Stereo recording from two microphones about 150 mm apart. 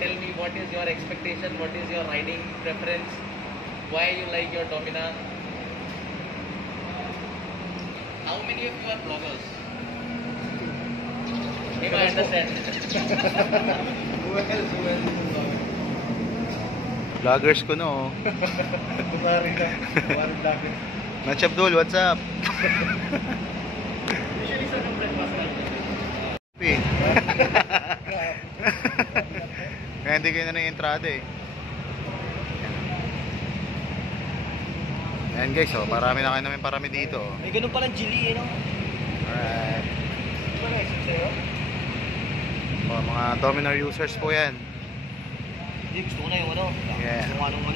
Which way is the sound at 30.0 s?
5° left (ahead or behind).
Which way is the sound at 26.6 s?
5° left (ahead or behind).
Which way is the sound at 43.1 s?
Centre (ahead or behind).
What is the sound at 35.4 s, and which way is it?
Speech, 10° left (ahead or behind).